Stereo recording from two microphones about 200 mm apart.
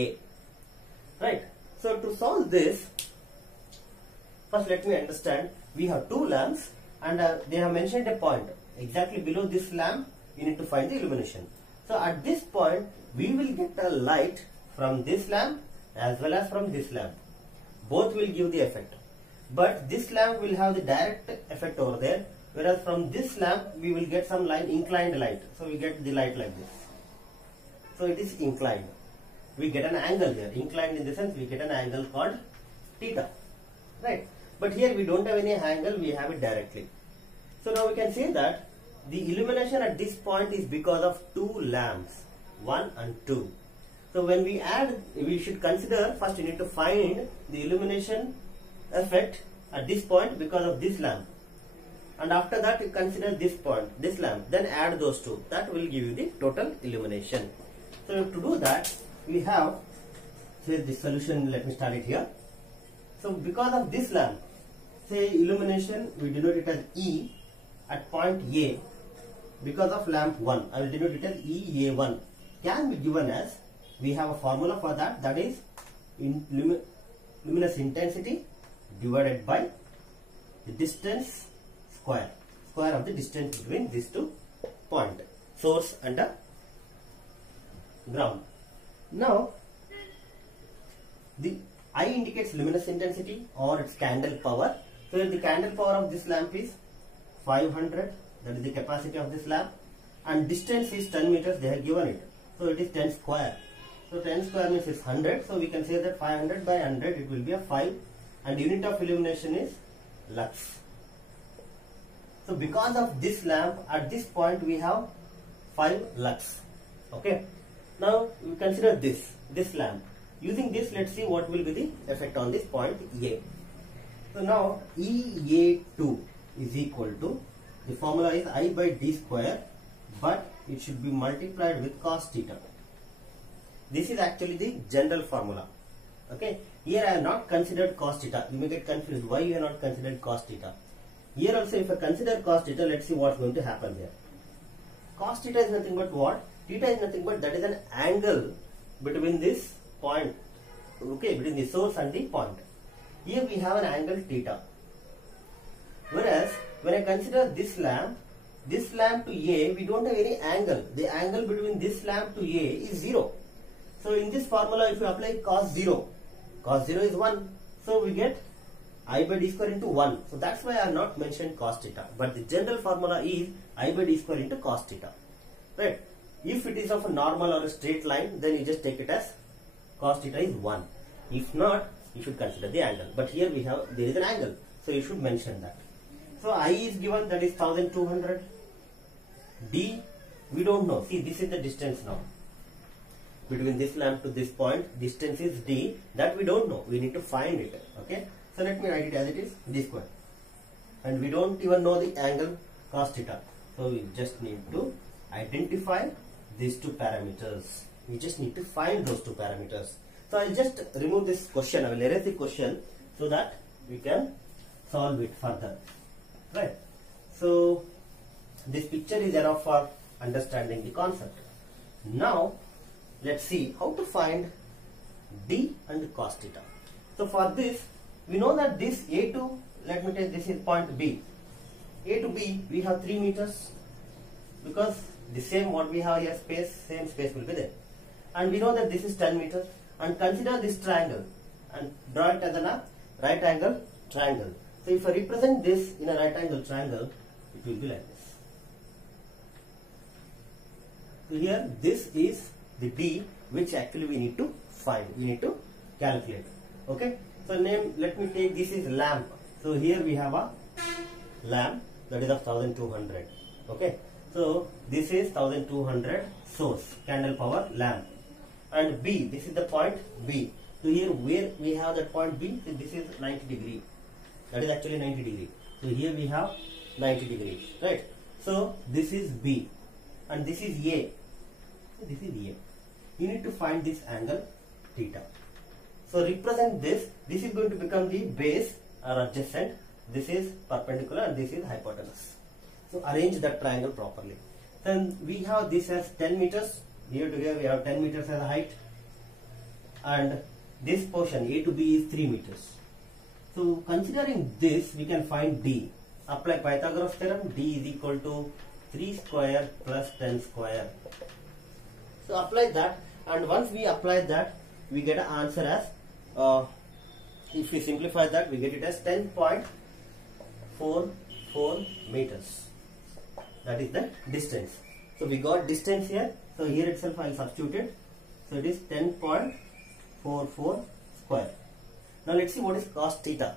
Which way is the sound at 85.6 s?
40° right (ahead or behind).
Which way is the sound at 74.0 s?
15° right (ahead or behind).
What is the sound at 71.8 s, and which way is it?
Speech, 20° right (ahead or behind).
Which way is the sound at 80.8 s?
15° right (ahead or behind).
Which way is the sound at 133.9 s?
15° right (ahead or behind).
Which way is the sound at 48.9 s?
10° right (ahead or behind).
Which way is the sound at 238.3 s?
10° right (ahead or behind).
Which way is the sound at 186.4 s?
15° right (ahead or behind).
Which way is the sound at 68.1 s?
10° right (ahead or behind).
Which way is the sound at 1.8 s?
15° right (ahead or behind).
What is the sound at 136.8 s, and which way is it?
Speech, 10° right (ahead or behind).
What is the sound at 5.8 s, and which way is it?
Speech, 10° right (ahead or behind).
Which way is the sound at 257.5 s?
15° right (ahead or behind).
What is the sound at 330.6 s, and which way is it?
Speech, 10° right (ahead or behind).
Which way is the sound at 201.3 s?
10° right (ahead or behind).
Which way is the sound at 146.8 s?
15° right (ahead or behind).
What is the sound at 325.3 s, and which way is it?
Speech, 20° right (ahead or behind).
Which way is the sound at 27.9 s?
15° right (ahead or behind).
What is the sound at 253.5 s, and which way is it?
Speech, 15° right (ahead or behind).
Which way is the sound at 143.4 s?
10° right (ahead or behind).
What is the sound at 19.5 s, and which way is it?
Speech, 10° right (ahead or behind).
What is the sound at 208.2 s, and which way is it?
Speech, 15° right (ahead or behind).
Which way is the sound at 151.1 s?
10° right (ahead or behind).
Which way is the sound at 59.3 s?
15° right (ahead or behind).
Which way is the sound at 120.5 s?
10° right (ahead or behind).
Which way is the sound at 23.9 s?
10° right (ahead or behind).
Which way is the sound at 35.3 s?
10° right (ahead or behind).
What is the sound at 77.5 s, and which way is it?
Speech, 15° right (ahead or behind).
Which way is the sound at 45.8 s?
15° right (ahead or behind).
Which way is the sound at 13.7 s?
15° right (ahead or behind).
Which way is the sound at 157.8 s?
10° right (ahead or behind).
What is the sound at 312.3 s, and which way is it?
Speech, 25° right (ahead or behind).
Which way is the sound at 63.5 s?
10° right (ahead or behind).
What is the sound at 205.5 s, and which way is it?
Speech, 10° right (ahead or behind).